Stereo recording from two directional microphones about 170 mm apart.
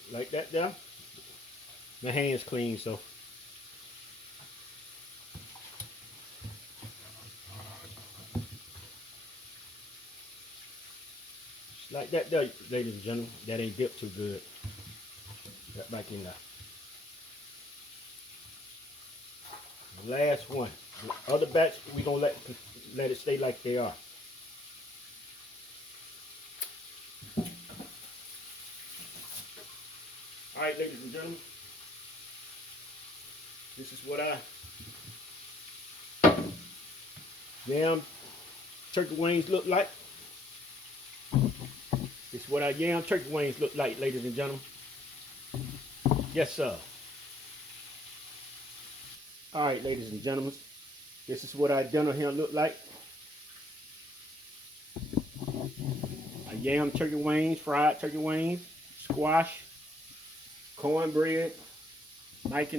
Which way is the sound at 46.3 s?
5° right (ahead or behind).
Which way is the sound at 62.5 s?
10° right (ahead or behind).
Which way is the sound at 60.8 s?
15° right (ahead or behind).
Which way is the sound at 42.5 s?
10° right (ahead or behind).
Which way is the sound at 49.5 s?
25° right (ahead or behind).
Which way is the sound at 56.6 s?
10° right (ahead or behind).